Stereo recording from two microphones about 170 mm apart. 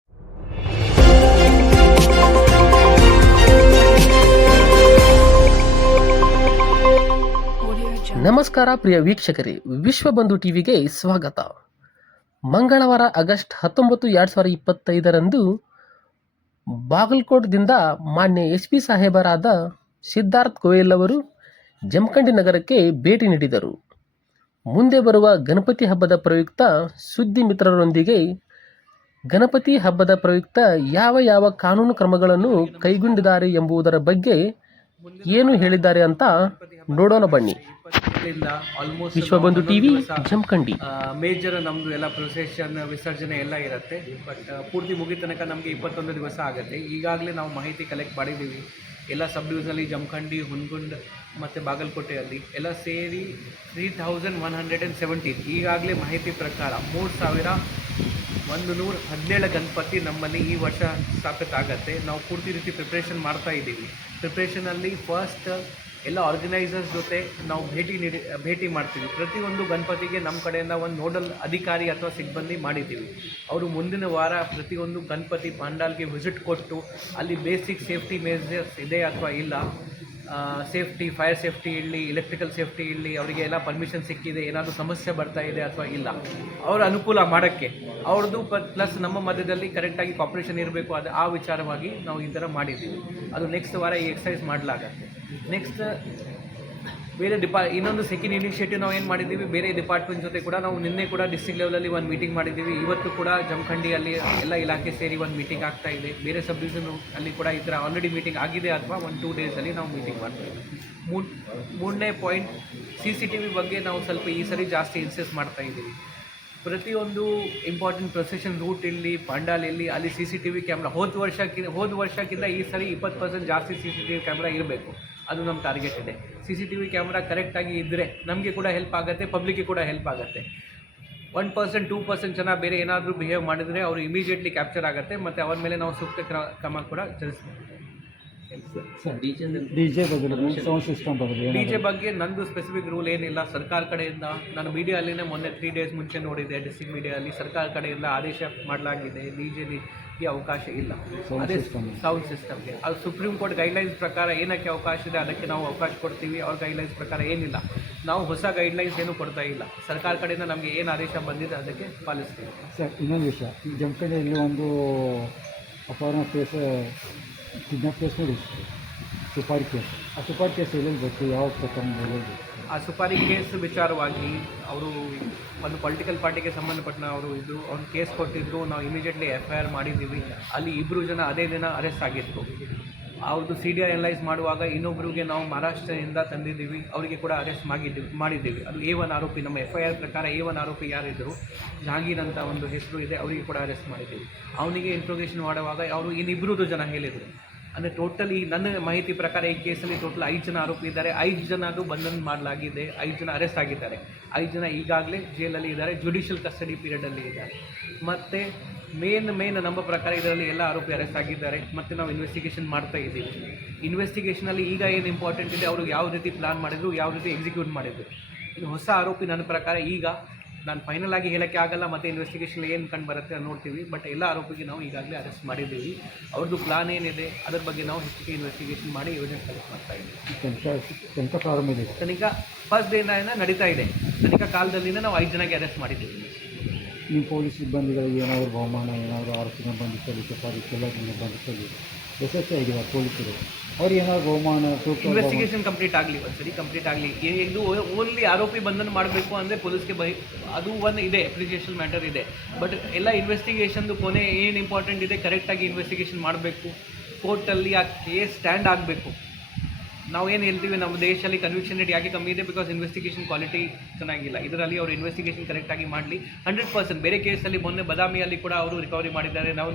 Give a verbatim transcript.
ನಮಸ್ಕಾರ ಪ್ರಿಯ ವೀಕ್ಷಕರೇ, ವಿಶ್ವಬಂಧು ಟಿವಿಗೆ ಸ್ವಾಗತ. ಮಂಗಳವಾರ ಆಗಸ್ಟ್ ಹತ್ತೊಂಬತ್ತು ಎರಡು ಸಾವಿರದ ಇಪ್ಪತ್ತೈದರಂದು ಬಾಗಲಕೋಟದಿಂದ ಮಾನ್ಯ ಎಸ್ ಪಿ ಸಾಹೇಬರಾದ ಸಿದ್ಧಾರ್ಥ್ ಗೋಯಲ್ ಅವರು ಜಮಖಂಡಿ ನಗರಕ್ಕೆ ಭೇಟಿ ನೀಡಿದರು. ಮುಂದೆ ಬರುವ ಗಣಪತಿ ಹಬ್ಬದ ಪ್ರಯುಕ್ತ ಸುದ್ದಿ ಮಿತ್ರರೊಂದಿಗೆ ಗಣಪತಿ ಹಬ್ಬದ ಪ್ರಯುಕ್ತ ಯಾವ ಯಾವ ಕಾನೂನು ಕ್ರಮಗಳನ್ನು ಕೈಗೊಂಡಿದ್ದಾರೆ ಎಂಬುದರ ಬಗ್ಗೆ ಏನು ಹೇಳಿದ್ದಾರೆ ಅಂತ ನೋಡೋಣ ಬನ್ನಿ. ವಿಶ್ವಬಂಧು ಟಿವಿ ಜಮಖಂಡಿ ಮೇಜರ್ ನಮ್ದು ಎಲ್ಲ ಪ್ರೊಸೆಷನ್ ವಿಸರ್ಜನೆ ಎಲ್ಲ ಇರುತ್ತೆ. ಬಟ್ ಪೂರ್ತಿ ಮುಗಿದ ತನಕ ನಮಗೆ ಇಪ್ಪತ್ತೊಂದು ದಿವಸ ಆಗುತ್ತೆ. ಈಗಾಗಲೇ ನಾವು ಮಾಹಿತಿ ಕಲೆಕ್ಟ್ ಮಾಡಿದ್ದೀವಿ ಎಲ್ಲ ಸಬ್ ಡಿವಿಷನಲ್ಲಿ, ಜಮಖಂಡಿ, ಹುನಗುಂದ ಮತ್ತು ಬಾಗಲಕೋಟೆಯಲ್ಲಿ ಎಲ್ಲ ಸೇರಿ three thousand one hundred and seventeen ಈಗಾಗಲೇ ಮಾಹಿತಿ ಪ್ರಕಾರ ಮೂರು ಸಾವಿರ ಒಂದು ನೂರ ಹದಿನೇಳು ಗಣಪತಿ ನಮ್ಮಲ್ಲಿ ಈ ವರ್ಷ ಸ್ಥಾಪಿತ ಆಗುತ್ತೆ. ನಾವು ಪೂರ್ತಿ ರೀತಿ ಪ್ರಿಪ್ರೇಷನ್ ಮಾಡ್ತಾ ಇದ್ದೀವಿ. ಪ್ರಿಪ್ರೇಷನಲ್ಲಿ ಫಸ್ಟ್ ಎಲ್ಲ ಆರ್ಗನೈಸರ್ಸ್ ಜೊತೆ ನಾವು ಭೇಟಿ ನೀಡಿ ಭೇಟಿ ಮಾಡ್ತೀವಿ. ಪ್ರತಿಯೊಂದು ಗಣಪತಿಗೆ ನಮ್ಮ ಕಡೆಯಿಂದ ಒಂದು ನೋಡಲ್ ಅಧಿಕಾರಿ ಅಥವಾ ಸಿಬ್ಬಂದಿ ಮಾಡಿದ್ದೀವಿ. ಅವರು ಮುಂದಿನ ವಾರ ಪ್ರತಿಯೊಂದು ಗಣಪತಿ ಪಂಡಾಲ್ಗೆ ವಿಸಿಟ್ ಕೊಟ್ಟು ಅಲ್ಲಿ ಬೇಸಿಕ್ ಸೇಫ್ಟಿ ಮೆಜರ್ಸ್ ಇದೆ ಅಥವಾ ಇಲ್ಲ, ಸೇಫ್ಟಿ ಫೈರ್ ಸೇಫ್ಟಿ ಇರಲಿ, ಎಲೆಕ್ಟ್ರಿಕಲ್ ಸೇಫ್ಟಿ ಇರಲಿ, ಅವರಿಗೆ ಎಲ್ಲ ಪರ್ಮಿಷನ್ ಸಿಕ್ಕಿದೆ, ಏನಾದರೂ ಸಮಸ್ಯೆ ಬರ್ತಾ ಇದೆ ಅಥವಾ ಇಲ್ಲ, ಅವರ ಅನುಕೂಲ ಮಾಡೋಕ್ಕೆ ಅವ್ರದ್ದು ಪ್ಲಸ್ ನಮ್ಮ ಮಧ್ಯದಲ್ಲಿ ಕರೆಕ್ಟಾಗಿ ಕಾಪರೇಷನ್ ಇರಬೇಕು. ಅದು ಆ ವಿಚಾರವಾಗಿ ನಾವು ಈ ಥರ ಮಾಡಿದ್ದೀವಿ. ಅದು ನೆಕ್ಸ್ಟ್ ವಾರ ಈ ಎಕ್ಸಸೈಸ್ ಮಾಡಲಾಗತ್ತೆ. ನೆಕ್ಸ್ಟ್ ಬೇರೆ ಡಿಪಾ ಇನ್ನೊಂದು ಸೆಕೆಂಡ್ ಇನಿಷಿಯೇಟಿವ್ ನಾವು ಏನು ಮಾಡಿದ್ದೀವಿ, ಬೇರೆ ಡಿಪಾರ್ಟ್ಮೆಂಟ್ ಜೊತೆ ಕೂಡ ನಾವು ನಿನ್ನೆ ಕೂಡ ಡಿಸ್ಟ್ರಿಕ್ಟ್ ಲೆವೆಲಲ್ಲಿ ಒಂದು ಮೀಟಿಂಗ್ ಮಾಡಿದ್ದೀವಿ. ಇವತ್ತು ಕೂಡ ಜಮಖಂಡಿಯಲ್ಲಿ ಎಲ್ಲ ಇಲಾಖೆ ಸೇರಿ ಒಂದು ಮೀಟಿಂಗ್ ಆಗ್ತಾ ಇದೆ. ಬೇರೆ ಸಬ್ ಡಿವಿಷನ್ ಅಲ್ಲಿ ಕೂಡ ಈ ಥರ ಆಲ್ರೆಡಿ ಮೀಟಿಂಗ್ ಆಗಿದೆ ಅಥವಾ ಒಂದು ಟೂ ಡೇಸಲ್ಲಿ ನಾವು ಮೀಟಿಂಗ್ ಮಾಡ್ತೀವಿ. ಮೂರು ಮೂರನೇ point C C T V ಬಗ್ಗೆ ನಾವು ಸ್ವಲ್ಪ ಈ ಸರಿ ಜಾಸ್ತಿ ಇನ್ಸಿಸ್ಟ್ ಮಾಡ್ತಾ ಇದ್ದೀವಿ. ಪ್ರತಿಯೊಂದು ಇಂಪಾರ್ಟೆಂಟ್ ಪ್ರೊಸೆಷನ್ ರೂಟ್ ಇಲ್ಲಿ ಪಂಡಾಲ್ ಇಲ್ಲಿ ಅಲ್ಲಿ C C T V camera ಹೋದ ವರ್ಷಕ್ಕಿಂತ ಹೋದ ವರ್ಷಕ್ಕಿಂತ ಈ ಸರಿ ಇಪ್ಪತ್ತು ಪರ್ಸೆಂಟ್ ಜಾಸ್ತಿ C C T V camera ಇರಬೇಕು. ಅದು ನಮ್ಮ ಟಾರ್ಗೆಟ್ ಇದೆ. C C T V camera ಕರೆಕ್ಟಾಗಿ ಇದ್ದರೆ ನಮಗೆ ಕೂಡ ಹೆಲ್ಪ್ ಆಗುತ್ತೆ, ಪಬ್ಲಿಕ್ಗೆ ಕೂಡ ಹೆಲ್ಪ್ ಆಗುತ್ತೆ. ಒನ್ ಪರ್ಸೆಂಟ್ ಟೂ ಪರ್ಸೆಂಟ್ ಜನ ಬೇರೆ ಏನಾದರೂ ಬಿಹೇವ್ ಮಾಡಿದರೆ ಅವರು ಇಮಿಡಿಯೇಟ್ಲಿ ಕ್ಯಾಪ್ಚರ್ ಆಗುತ್ತೆ ಮತ್ತು ಅವ್ರ ಮೇಲೆ ನಾವು ಸೂಕ್ತ ಕ್ರಮ ಕೂಡ ಜರುಗಿಸ್ಬೋದು. ಡಿ ಜೆ ಬಗ್ಗೆ ನಂದು ಸ್ಪೆಸಿಫಿಕ್ ರೂಲ್ ಏನಿಲ್ಲ. ಸರ್ಕಾರ ಕಡೆಯಿಂದ ನಾನು ಮೀಡಿಯಾಲ್ಲಿನೇ ಮೊನ್ನೆ ತ್ರೀ ಡೇಸ್ ಮುಂಚೆ ನೋಡಿದ್ದೆ, ಡಿಸ್ಟ್ರಿಕ್ಟ್ ಮೀಡಿಯಲ್ಲಿ ಸರ್ಕಾರ ಕಡೆಯಿಂದ ಆದೇಶ ಮಾಡಲಾಗಿದೆ ಡಿ ಜೆಗೆ ಅವಕಾಶ ಇಲ್ಲ. ಅದೇ ಸೌಂಡ್ ಸಿಸ್ಟಮ್ಗೆ ಅದು ಸುಪ್ರೀಂ ಕೋರ್ಟ್ ಗೈಡ್ಲೈನ್ಸ್ ಪ್ರಕಾರ ಏನಕ್ಕೆ ಅವಕಾಶ ಇದೆ ಅದಕ್ಕೆ ನಾವು ಅವಕಾಶ ಕೊಡ್ತೀವಿ. ಅವ್ರ ಗೈಡ್ಲೈನ್ಸ್ ಪ್ರಕಾರ ಏನಿಲ್ಲ, ನಾವು ಹೊಸ ಗೈಡ್ಲೈನ್ಸ್ ಏನೂ ಕೊಡ್ತಾ ಇಲ್ಲ. ಸರ್ಕಾರ ಕಡೆಯಿಂದ ನಮಗೆ ಏನು ಆದೇಶ ಬಂದಿದೆ ಅದಕ್ಕೆ ಪಾಲಿಸ್ತೀವಿ. ಸರ್, ಇನ್ನೊಂದು ವಿಷಯ, ಜಮಖಂಡಿಯಲ್ಲಿ ಒಂದು ಅಪಹರಣ ಕೇಸ್, ಕಿಡ್ನಾಪ್ ಕೇಸ್ ನೋಡಿ, ಸುಪಾರಿ ಕೇಸ್. ಆ ಸುಪಾರಿ ಕೇಸ್ ಹೇಳಬೇಕು, ಯಾವ ಪ್ರಕಾರ ಹೇಳಬೇಕು? ಆ ಸುಪಾರಿ ಕೇಸ್ ವಿಚಾರವಾಗಿ ಅವರು ಒಂದು ಪೊಲಿಟಿಕಲ್ ಪಾರ್ಟಿಗೆ ಸಂಬಂಧಪಟ್ಟ ಅವರು ಇದು ಅವ್ನು ಕೇಸ್ ಕೊಟ್ಟಿದ್ರು. ನಾವು ಇಮಿಡಿಯೇಟ್ಲಿ ಎಫ್ ಐ ಆರ್ ಮಾಡಿದ್ದೀವಿ. ಅಲ್ಲಿ ಇಬ್ಬರು ಜನ ಅದೇ ದಿನ ಅರೆಸ್ಟ್ ಆಗಿತ್ತು. ಅವ್ರದ್ದು ಸಿ ಡಿ ಅನಲೈಸ್ ಮಾಡುವಾಗ ಇನ್ನೊಬ್ಬರಿಗೆ ನಾವು ಮಹಾರಾಷ್ಟ್ರದಿಂದ ತಂದಿದ್ದೀವಿ, ಅವರಿಗೆ ಕೂಡ ಅರೆಸ್ಟ್ ಮಾಡಿದ್ದೀವಿ ಮಾಡಿದ್ದೀವಿ ಅದು ಎ ಒನ್ ಆರೋಪಿ. ನಮ್ಮ ಎಫ್ ಐ ಆರ್ ಪ್ರಕಾರ ಎ ಒನ್ ಆರೋಪಿ ಯಾರಿದ್ದರು, ಜಹಾಂಗೀರ್ ಅಂತ ಒಂದು ಹೆಸರು ಇದೆ, ಅವರಿಗೆ ಕೂಡ ಅರೆಸ್ಟ್ ಮಾಡಿದ್ದೀವಿ. ಅವನಿಗೆ ಇಂಟ್ರೋಗೇಷನ್ ಮಾಡುವಾಗ ಅವರು ಇನ್ನಿಬ್ಬರು ಜನ ಹೇಳಿದರು. ಅಂದರೆ ಟೋಟಲಿ ನನ್ನ ಮಾಹಿತಿ ಪ್ರಕಾರ ಈ ಕೇಸಲ್ಲಿ ಟೋಟಲ್ ಐದು ಜನ ಆರೋಪಿ ಇದ್ದಾರೆ. ಐದು ಜನ ಅದು ಬಂಧನ ಮಾಡಲಾಗಿದೆ, ಐದು ಜನ ಅರೆಸ್ಟ್ ಆಗಿದ್ದಾರೆ. ಐದು ಜನ ಈಗಾಗಲೇ ಜೈಲಲ್ಲಿ ಇದ್ದಾರೆ, ಜುಡಿಷಿಯಲ್ ಕಸ್ಟಡಿ ಪೀರಿಯಡಲ್ಲಿ ಇದ್ದಾರೆ. ಮತ್ತು ಮೇನ್ ಮೇನ್ ನಮ್ಮ ಪ್ರಕಾರ ಇದರಲ್ಲಿ ಎಲ್ಲ ಆರೋಪಿ ಅರೆಸ್ಟ್ ಆಗಿದ್ದಾರೆ ಮತ್ತು ನಾವು ಇನ್ವೆಸ್ಟಿಗೇಷನ್ ಮಾಡ್ತಾ ಇದ್ದೀವಿ. ಇನ್ವೆಸ್ಟಿಗೇಷನಲ್ಲಿ ಈಗ ಏನು ಇಂಪಾರ್ಟೆಂಟ್ ಇದೆ, ಅವರು ಯಾವ ರೀತಿ ಪ್ಲಾನ್ ಮಾಡಿದ್ರು, ಯಾವ ರೀತಿ ಎಕ್ಸಿಕ್ಯೂಟ್ ಮಾಡಿದ್ರು. ಇನ್ನು ಹೊಸ ಆರೋಪಿ ನನ್ನ ಪ್ರಕಾರ ಈಗ ನಾನು ಫೈನಲ್ ಆಗಿ ಹೇಳೋಕ್ಕೆ ಆಗಲ್ಲ, ಮತ್ತು ಇನ್ವೆಸ್ಟಿಗೇಷನ್ ಏನು ಕಂಡು ಬರುತ್ತೆ ಅಂತ ನೋಡ್ತೀವಿ. ಬಟ್ ಎಲ್ಲ ಆರೋಪಿಗೆ ನಾವು ಈಗಾಗಲೇ ಅರೆಸ್ಟ್ ಮಾಡಿದ್ದೀವಿ. ಅವ್ರದ್ದು ಪ್ಲಾನ್ ಏನಿದೆ ಅದರ ಬಗ್ಗೆ ನಾವು ಹೆಚ್ಚಿಗೆ ಇನ್ವೆಸ್ಟಿಗೇಷನ್ ಮಾಡಿ ಎವಿಡೆನ್ಸ್ ಕಲೆಕ್ಟ್ ಮಾಡ್ತಾ ಇದ್ದೀವಿ. ತನಿಖಾ ಪ್ರಾರಂಭ ಇದೆ. ತನಿಖಾ ಫಸ್ಟ್ ಡೇನ ನಡೀತಾ ಇದೆ. ತನಿಖಾ ಕಾಲದಲ್ಲಿನೇ ನಾವು ಐದು ಜನಕ್ಕೆ ಅರೆಸ್ಟ್ ಮಾಡಿದ್ದೀವಿ. ನಿಮ್ಮ ಪೊಲೀಸ್ ಸಿಬ್ಬಂದಿಗಳಿಗೆ ಏನಾದರೂ ಬಹುಮಾನ, ಏನಾದರೂ ಆರೋಪಿನ ಬಂಧಿಸಲಿ, ಸುಪಾರಿ ಕೆಲವೊಂದು ಬಂಧಿಸಲಿ ಯಶಸ್ವಿಯಾಗಿದೆ ಪೊಲೀಸರು. ಅವ್ರಿಗೆ ಏನಾದ್ರು ಬಹುಮಾನ, ಇನ್ವೆಸ್ಟಿಗೇಷನ್ ಕಂಪ್ಲೀಟ್ ಆಗಲಿ, ಒಂದು ಸರಿ ಕಂಪ್ಲೀಟ್ ಆಗಲಿ. ಇದು ಓನ್ಲಿ ಆರೋಪಿ ಬಂಧನ ಮಾಡಬೇಕು ಅಂದರೆ ಪೊಲೀಸ್ಗೆ ಬೈ ಅದು ಒಂದು ಇದೆ, ಅಪ್ರಿಸಿಯೇಷನ್ ಮ್ಯಾಟರ್ ಇದೆ. ಬಟ್ ಎಲ್ಲ ಇನ್ವೆಸ್ಟಿಗೇಷನ್ದು ಕೊನೆ ಏನು ಇಂಪಾರ್ಟೆಂಟ್ ಇದೆ, ಕರೆಕ್ಟಾಗಿ ಇನ್ವೆಸ್ಟಿಗೇಷನ್ ಮಾಡಬೇಕು. ಕೋರ್ಟಲ್ಲಿ ಆ ಕೇಸ್ ಸ್ಟ್ಯಾಂಡ್ ಆಗಬೇಕು. ನಾವು ಏನು ಹೇಳ್ತೀವಿ, ನಮ್ಮ ದೇಶದಲ್ಲಿ ಕನ್ವಿಕ್ಷನ್ ರೇಟ್ ಯಾಕೆ ಕಮ್ಮಿ ಇದೆ, ಬಿಕಾಸ್ ಇನ್ವೆಸ್ಟಿಗೇಷನ್ ಕ್ವಾಲಿಟಿ ಚೆನ್ನಾಗಿಲ್ಲ. ಇದರಲ್ಲಿ ಅವರು ಇನ್ವೆಸ್ಟಿಗೇಷನ್ ಕರೆಕ್ಟಾಗಿ ಮಾಡಲಿ. ಹಂಡ್ರೆಡ್ ಪರ್ಸೆಂಟ್ ಬೇರೆ ಕೇಸಲ್ಲಿ ಮೊನ್ನೆ ಬದಾಮಿಯಲ್ಲಿ ಕೂಡ ಅವರು ರಿಕವರಿ ಮಾಡಿದ್ದಾರೆ. ನಾವು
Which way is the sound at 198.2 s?
20° left (ahead or behind).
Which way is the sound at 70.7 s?
10° left (ahead or behind).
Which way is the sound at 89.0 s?
10° left (ahead or behind).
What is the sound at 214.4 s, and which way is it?
A man's voice, 15° left (ahead or behind).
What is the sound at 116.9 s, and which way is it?
A man's voice, 10° left (ahead or behind).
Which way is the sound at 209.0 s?
20° left (ahead or behind).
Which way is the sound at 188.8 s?
15° left (ahead or behind).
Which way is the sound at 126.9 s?
10° left (ahead or behind).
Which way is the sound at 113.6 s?
Centre (ahead or behind).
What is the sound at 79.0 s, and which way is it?
A man's voice, 15° left (ahead or behind).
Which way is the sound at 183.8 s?
15° left (ahead or behind).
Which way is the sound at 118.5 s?
10° left (ahead or behind).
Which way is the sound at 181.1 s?
15° left (ahead or behind).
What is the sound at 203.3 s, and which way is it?
A man's voice, 25° left (ahead or behind).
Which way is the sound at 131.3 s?
5° left (ahead or behind).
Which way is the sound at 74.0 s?
10° left (ahead or behind).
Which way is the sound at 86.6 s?
10° left (ahead or behind).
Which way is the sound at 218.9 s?
15° left (ahead or behind).